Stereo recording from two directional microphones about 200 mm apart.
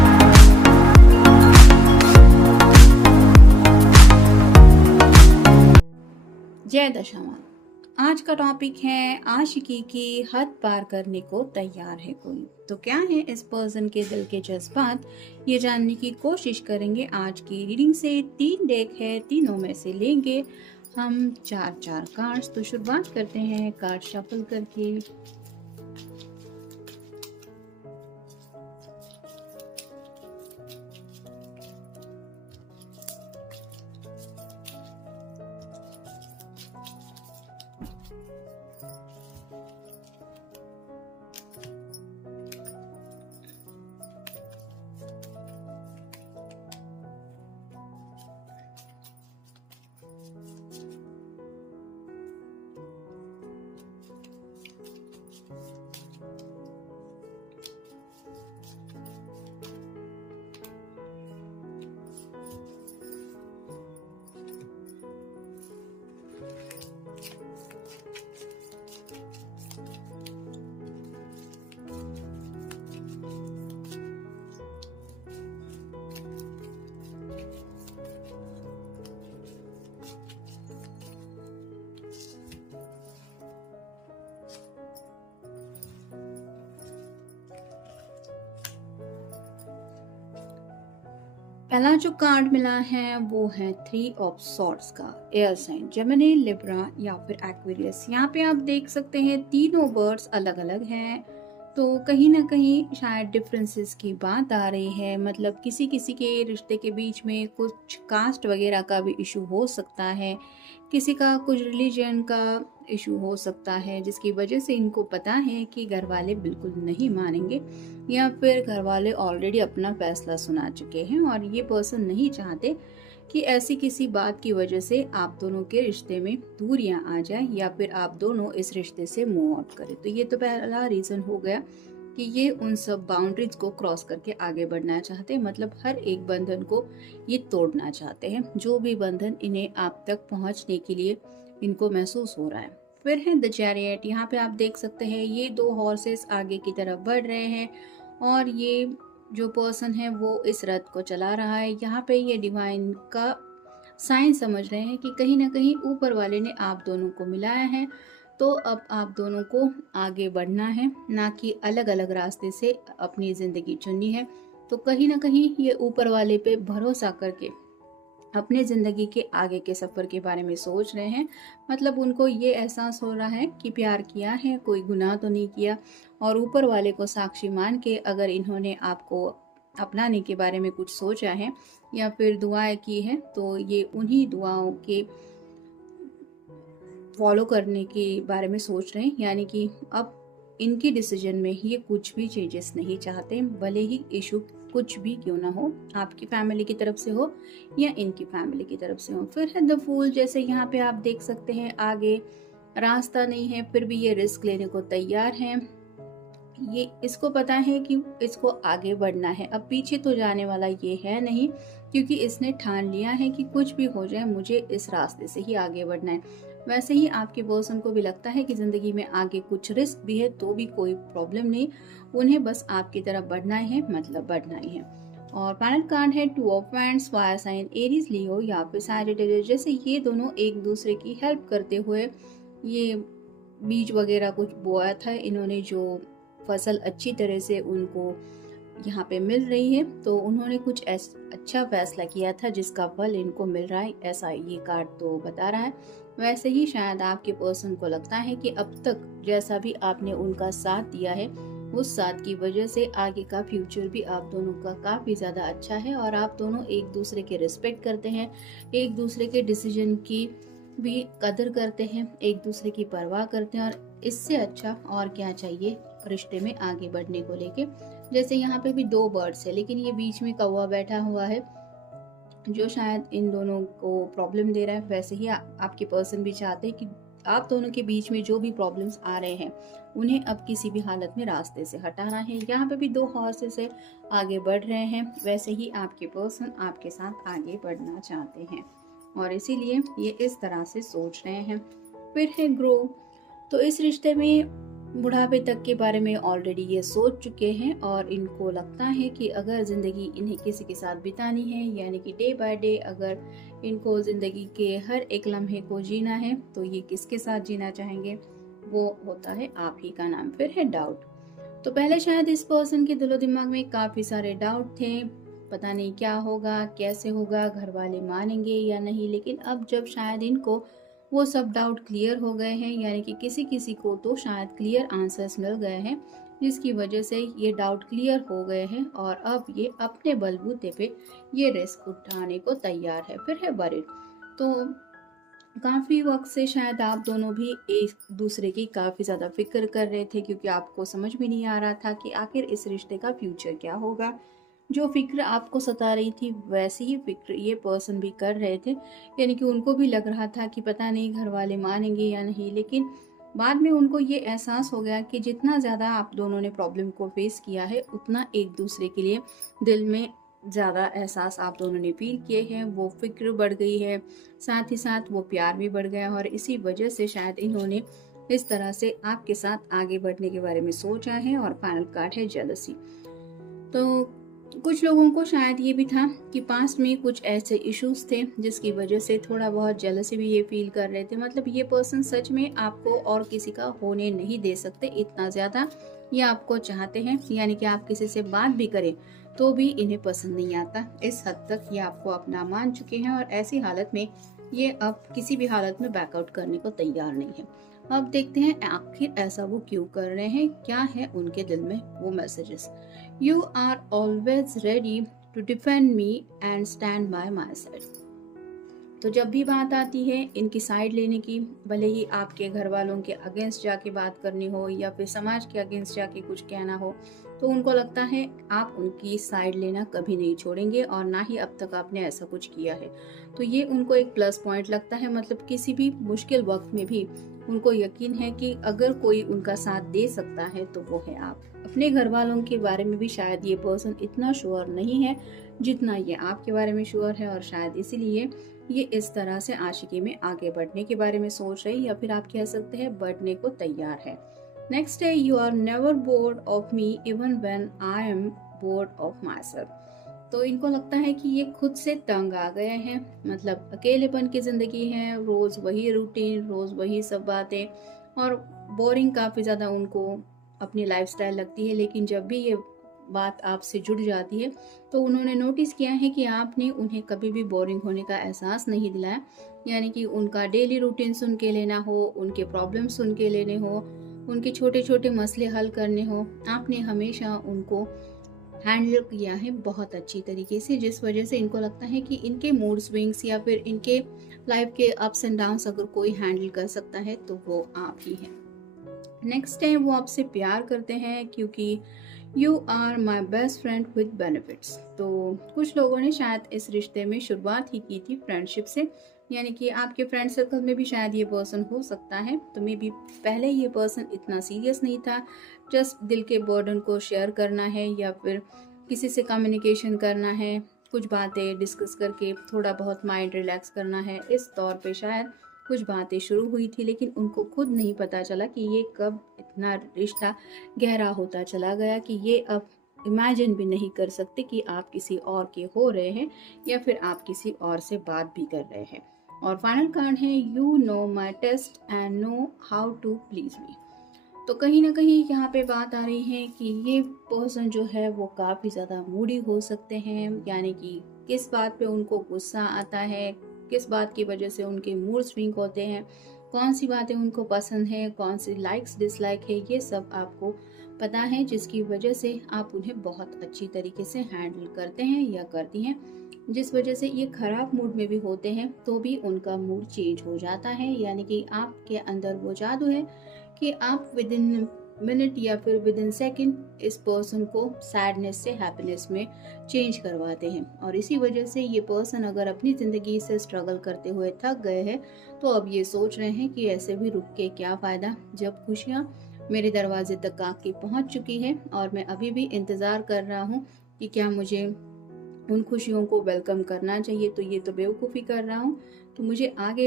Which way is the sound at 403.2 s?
50° right (ahead or behind).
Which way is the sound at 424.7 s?
50° right (ahead or behind).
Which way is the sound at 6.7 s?
35° right (ahead or behind).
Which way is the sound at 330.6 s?
45° right (ahead or behind).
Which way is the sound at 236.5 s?
45° right (ahead or behind).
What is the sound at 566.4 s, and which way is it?
A woman's voice, 45° right (ahead or behind).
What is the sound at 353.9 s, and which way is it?
A woman's voice, 45° right (ahead or behind).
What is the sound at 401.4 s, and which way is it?
Speech, 45° right (ahead or behind).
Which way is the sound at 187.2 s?
45° right (ahead or behind).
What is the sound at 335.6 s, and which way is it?
Speech, 45° right (ahead or behind).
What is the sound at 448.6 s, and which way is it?
Speech, 50° right (ahead or behind).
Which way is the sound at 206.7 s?
45° right (ahead or behind).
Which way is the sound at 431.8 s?
45° right (ahead or behind).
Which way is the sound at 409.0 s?
55° right (ahead or behind).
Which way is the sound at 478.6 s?
45° right (ahead or behind).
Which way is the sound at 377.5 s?
45° right (ahead or behind).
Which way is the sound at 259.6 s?
40° right (ahead or behind).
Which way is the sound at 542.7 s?
45° right (ahead or behind).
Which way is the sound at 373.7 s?
50° right (ahead or behind).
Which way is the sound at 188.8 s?
45° right (ahead or behind).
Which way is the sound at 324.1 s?
40° right (ahead or behind).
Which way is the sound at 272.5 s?
45° right (ahead or behind).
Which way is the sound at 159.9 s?
40° right (ahead or behind).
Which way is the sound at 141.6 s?
45° right (ahead or behind).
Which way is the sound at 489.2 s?
50° right (ahead or behind).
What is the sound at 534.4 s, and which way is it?
Speech, 50° right (ahead or behind).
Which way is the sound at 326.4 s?
45° right (ahead or behind).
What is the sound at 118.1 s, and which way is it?
A woman's voice, 45° right (ahead or behind).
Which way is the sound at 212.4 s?
45° right (ahead or behind).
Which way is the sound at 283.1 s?
35° right (ahead or behind).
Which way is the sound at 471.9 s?
50° right (ahead or behind).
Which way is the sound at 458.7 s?
50° right (ahead or behind).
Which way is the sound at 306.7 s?
45° right (ahead or behind).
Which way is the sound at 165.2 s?
45° right (ahead or behind).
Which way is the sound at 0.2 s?
Centre (ahead or behind).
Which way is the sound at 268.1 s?
45° right (ahead or behind).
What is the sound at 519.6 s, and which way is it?
A woman's voice, 50° right (ahead or behind).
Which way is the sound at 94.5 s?
50° right (ahead or behind).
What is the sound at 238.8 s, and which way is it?
A woman's voice, 45° right (ahead or behind).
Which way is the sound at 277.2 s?
45° right (ahead or behind).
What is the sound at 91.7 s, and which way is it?
A woman's voice, 40° right (ahead or behind).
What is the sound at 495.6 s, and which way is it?
A woman's voice, 50° right (ahead or behind).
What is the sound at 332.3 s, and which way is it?
Speech, 45° right (ahead or behind).